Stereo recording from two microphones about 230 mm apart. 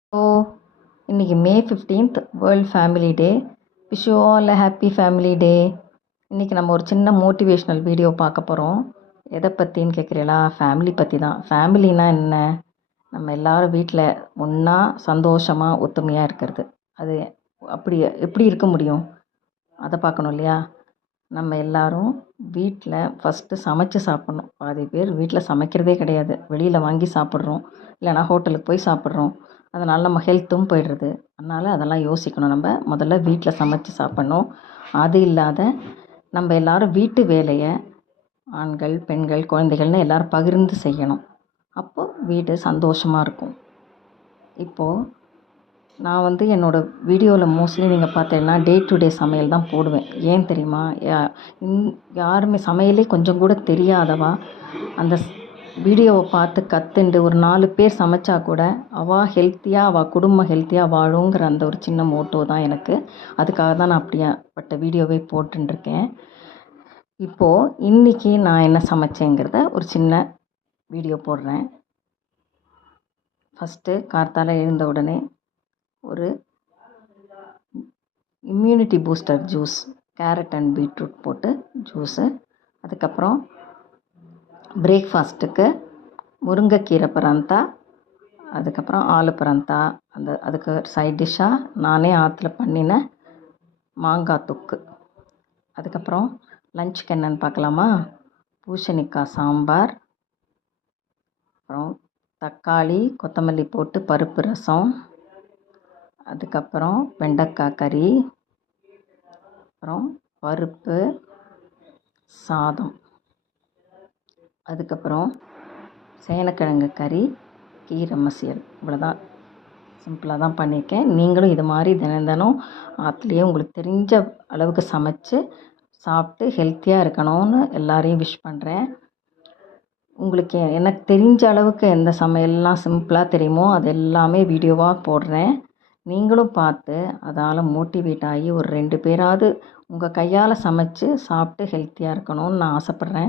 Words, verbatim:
So இன்றைக்கி மே fifteenth world family day. Wish you all a happy family டே. இன்றைக்கி நம்ம ஒரு சின்ன மோட்டிவேஷ்னல் வீடியோ பார்க்க போகிறோம். எதை பற்றின்னு கேட்குறீங்களா? ஃபேமிலி பற்றி தான். ஃபேமிலினா என்ன? நம்ம எல்லோரும் வீட்டில் ஒன்றா சந்தோஷமாக ஒத்துமையாக இருக்கிறது. அது அப்படி எப்படி இருக்க முடியும்? அதை பார்க்கணும் இல்லையா? நம்ம எல்லோரும் வீட்டில் ஃபஸ்ட்டு சமைச்சு சாப்பிட்ணும். பாதி பேர் வீட்டில் சமைக்கிறதே கிடையாது, வெளியில் வாங்கி சாப்பிட்றோம், இல்லைனா ஹோட்டலுக்கு போய் சாப்பிட்றோம். அதனால் நம்ம ஹெல்த்தும் போய்டுறது. அதனால் அதெல்லாம் யோசிக்கணும். நம்ம முதல்ல வீட்டில் சமைச்சு சாப்பிட்ணும். அது இல்லாத நம்ம எல்லோரும் வீட்டு வேலையை ஆண்கள் பெண்கள் குழந்தைகள்னு எல்லோரும் பகிர்ந்து செய்யணும். அப்போது வீடு சந்தோஷமாக இருக்கும். இப்போது நான் வந்து என்னோடய வீடியோவில் மோஸ்ட்லி நீங்கள் பார்த்தீங்கன்னா டே டு டே சமையல் தான் போடுவேன். ஏன் தெரியுமா? யாருமே சமையலே கொஞ்சம் கூட தெரியாதவா அந்த வீடியோவை பார்த்து கற்றுண்டு ஒரு நாலு பேர் சமைச்சா கூட அவள் ஹெல்த்தியாக அவள் குடும்பம் ஹெல்த்தியாக வாழுங்கிற அந்த ஒரு சின்ன மோட்டோ தான் எனக்கு. அதுக்காக தான் நான் அப்படியாப்பட்ட வீடியோவே போட்டுருக்கேன். இப்போது இன்றைக்கி நான் என்ன சமைச்சேங்கிறத ஒரு சின்ன வீடியோ போடுறேன். ஃபஸ்ட்டு கார்த்தால எழுந்த உடனே ஒரு immunity booster juice, carat and beetroot போட்டு ஜூஸு. அதுக்கப்புறம் பிரேக்ஃபாஸ்ட்டுக்கு முருங்கைக்கீரை பரந்தா, அதுக்கப்புறம் ஆலு பரந்தா, அந்த அதுக்கு சைட் டிஷ்ஷாக நானே ஆற்றுல பண்ணின மாங்காய் தொக்கு. அதுக்கப்புறம் லஞ்சுக்கு என்னென்னு பார்க்கலாமா? பூசணிக்காய் சாம்பார், அப்புறம் தக்காளி கொத்தமல்லி போட்டு பருப்பு ரசம், அதுக்கப்புறம் வெண்டைக்காய் கறி, அப்புறம் பருப்பு சாதம், அதுக்கப்புறம் சேனக்கிழங்கு கறி, கீரை மசியல். இவ்வளோதான், சிம்பிளாக தான் பண்ணியிருக்கேன். நீங்களும் இது மாதிரி தினம் தினம் ஆற்றுலேயே உங்களுக்கு தெரிஞ்ச அளவுக்கு சமைச்சு சாப்பிட்டு ஹெல்த்தியாக இருக்கணும்னு எல்லாரையும் விஷ் பண்ணுறேன். உங்களுக்கு எனக்கு தெரிஞ்ச அளவுக்கு எந்த சமையல்லாம் சிம்பிளாக தெரியுமோ அது எல்லாமே வீடியோவாக போடுறேன். நீங்களும் பார்த்து அதால் மோட்டிவேட் ஆகி ஒரு ரெண்டு பேராவது உங்கள் கையால் சமைச்சு சாப்பிட்டு ஹெல்த்தியாக இருக்கணும்னு நான் ஆசைப்பட்றேன்.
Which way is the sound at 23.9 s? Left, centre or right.
Left.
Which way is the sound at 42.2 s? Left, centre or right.
Centre.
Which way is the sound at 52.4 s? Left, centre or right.
Centre.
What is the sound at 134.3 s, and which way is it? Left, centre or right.
Speech, centre.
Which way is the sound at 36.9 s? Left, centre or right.
Centre.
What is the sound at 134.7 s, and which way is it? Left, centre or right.
Speech, left.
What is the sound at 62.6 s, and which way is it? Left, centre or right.
Speech, centre.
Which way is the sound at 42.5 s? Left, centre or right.
Left.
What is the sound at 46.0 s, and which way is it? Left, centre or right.
Speech, left.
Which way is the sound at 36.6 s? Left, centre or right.
Left.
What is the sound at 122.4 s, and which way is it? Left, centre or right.
Speech, left.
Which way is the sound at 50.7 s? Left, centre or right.
Left.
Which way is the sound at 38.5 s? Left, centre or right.
Left.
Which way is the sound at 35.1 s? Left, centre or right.
Centre.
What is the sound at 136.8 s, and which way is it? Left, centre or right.
Speech, centre.